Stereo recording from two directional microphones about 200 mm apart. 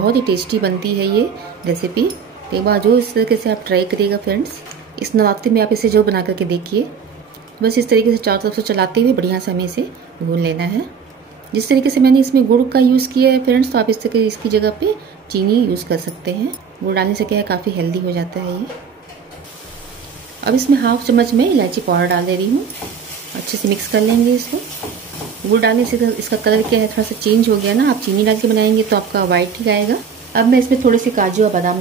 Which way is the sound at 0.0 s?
50° right (ahead or behind).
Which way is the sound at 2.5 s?
50° right (ahead or behind).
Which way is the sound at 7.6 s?
55° right (ahead or behind).